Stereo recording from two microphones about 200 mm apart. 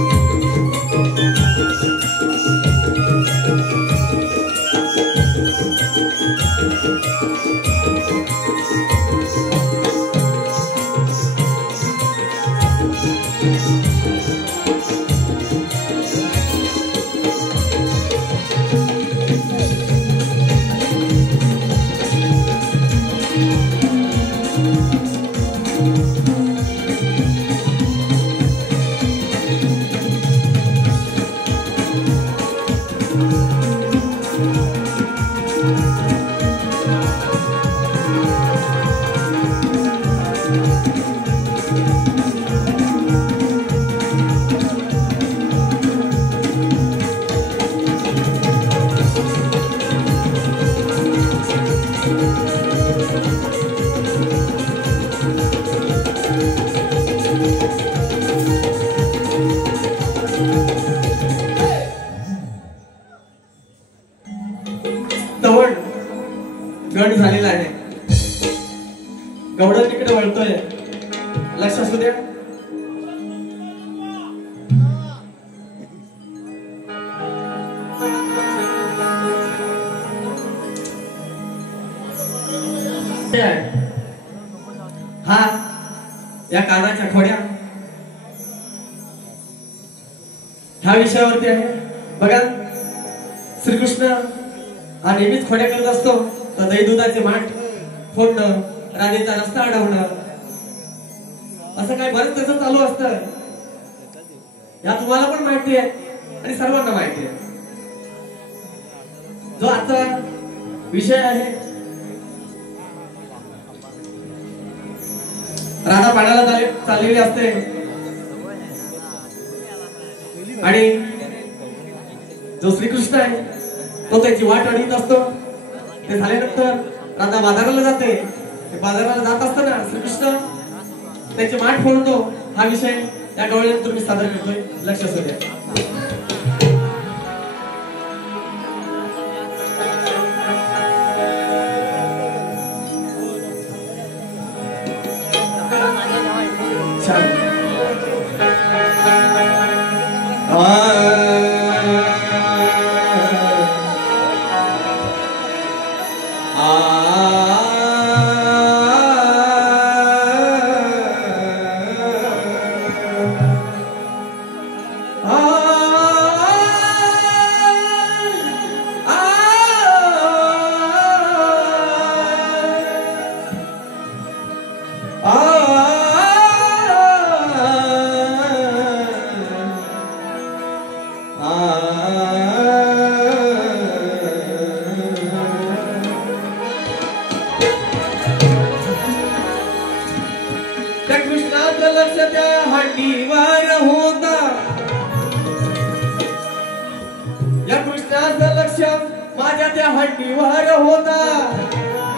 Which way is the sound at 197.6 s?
55° left (ahead or behind).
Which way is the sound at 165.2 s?
55° left (ahead or behind).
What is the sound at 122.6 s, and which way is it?
A woman's voice, 55° left (ahead or behind).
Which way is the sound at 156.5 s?
55° left (ahead or behind).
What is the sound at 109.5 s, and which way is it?
A man's voice, 55° left (ahead or behind).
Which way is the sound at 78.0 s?
55° left (ahead or behind).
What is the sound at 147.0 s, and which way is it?
Music, 55° left (ahead or behind).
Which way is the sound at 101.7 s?
55° left (ahead or behind).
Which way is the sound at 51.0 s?
55° left (ahead or behind).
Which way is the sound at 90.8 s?
55° left (ahead or behind).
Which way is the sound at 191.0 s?
55° left (ahead or behind).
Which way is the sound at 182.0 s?
55° left (ahead or behind).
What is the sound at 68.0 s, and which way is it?
Music, 55° left (ahead or behind).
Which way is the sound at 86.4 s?
55° left (ahead or behind).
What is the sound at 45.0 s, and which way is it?
Music, 55° left (ahead or behind).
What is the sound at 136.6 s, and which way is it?
Music, 55° left (ahead or behind).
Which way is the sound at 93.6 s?
55° left (ahead or behind).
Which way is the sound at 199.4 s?
55° left (ahead or behind).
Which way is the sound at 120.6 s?
55° left (ahead or behind).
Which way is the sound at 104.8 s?
55° left (ahead or behind).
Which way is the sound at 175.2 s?
55° left (ahead or behind).